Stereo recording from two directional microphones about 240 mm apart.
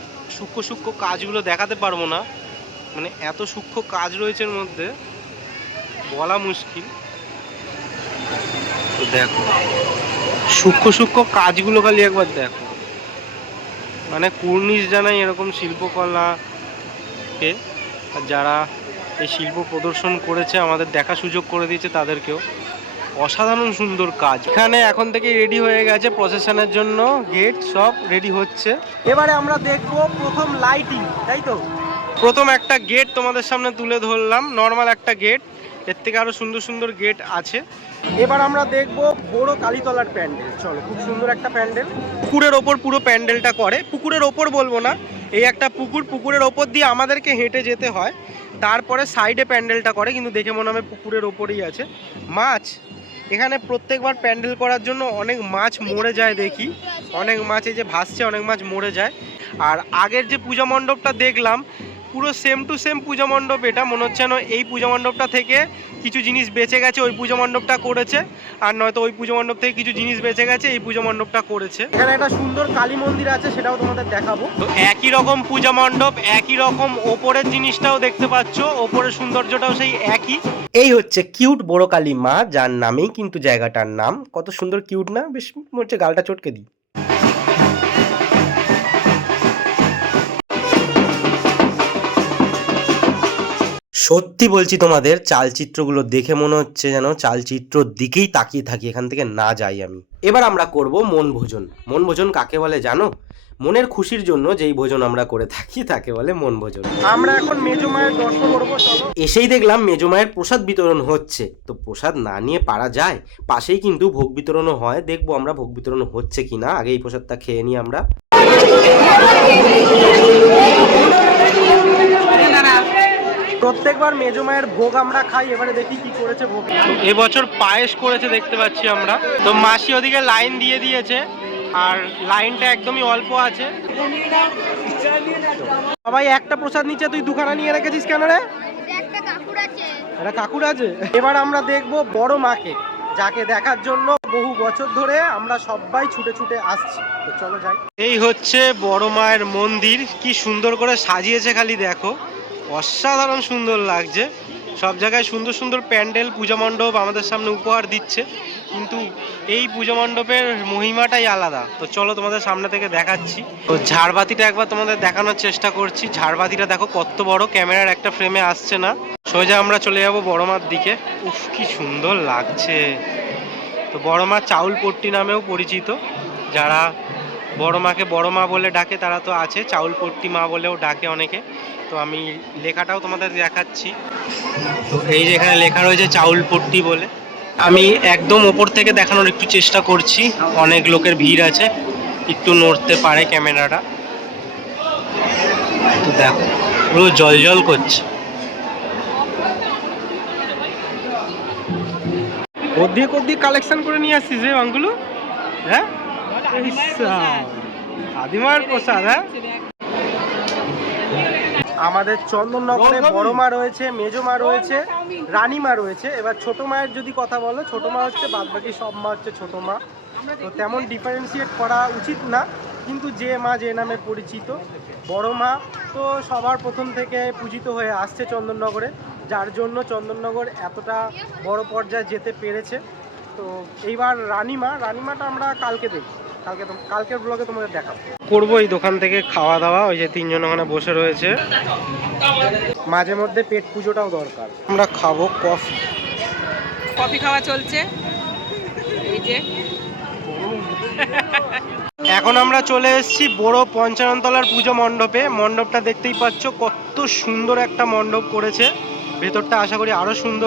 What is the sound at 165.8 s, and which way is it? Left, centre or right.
Speech, centre.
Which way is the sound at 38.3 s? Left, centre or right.
Centre.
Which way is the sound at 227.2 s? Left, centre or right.
Centre.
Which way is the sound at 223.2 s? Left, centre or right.
Centre.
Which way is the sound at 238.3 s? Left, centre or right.
Centre.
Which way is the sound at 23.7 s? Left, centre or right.
Centre.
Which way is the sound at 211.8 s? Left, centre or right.
Centre.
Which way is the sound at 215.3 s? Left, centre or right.
Centre.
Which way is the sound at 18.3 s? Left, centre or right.
Centre.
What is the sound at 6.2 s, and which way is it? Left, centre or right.
Speech, centre.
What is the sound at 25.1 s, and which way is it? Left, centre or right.
Speech, right.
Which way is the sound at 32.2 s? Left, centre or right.
Centre.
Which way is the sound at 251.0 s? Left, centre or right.
Centre.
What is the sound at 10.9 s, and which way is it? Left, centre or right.
Speech, centre.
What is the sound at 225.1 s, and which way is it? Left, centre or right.
Speech, centre.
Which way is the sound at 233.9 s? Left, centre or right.
Centre.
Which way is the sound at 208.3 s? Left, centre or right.
Centre.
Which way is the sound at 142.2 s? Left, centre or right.
Centre.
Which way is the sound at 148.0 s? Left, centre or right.
Centre.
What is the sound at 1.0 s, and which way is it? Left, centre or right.
Speech, centre.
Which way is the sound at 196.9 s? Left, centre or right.
Centre.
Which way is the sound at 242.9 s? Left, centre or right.
Centre.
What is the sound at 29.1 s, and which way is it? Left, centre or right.
Speech, centre.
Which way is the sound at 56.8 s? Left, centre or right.
Left.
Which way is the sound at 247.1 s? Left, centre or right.
Centre.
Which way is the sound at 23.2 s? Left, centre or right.
Centre.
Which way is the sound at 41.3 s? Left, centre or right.
Centre.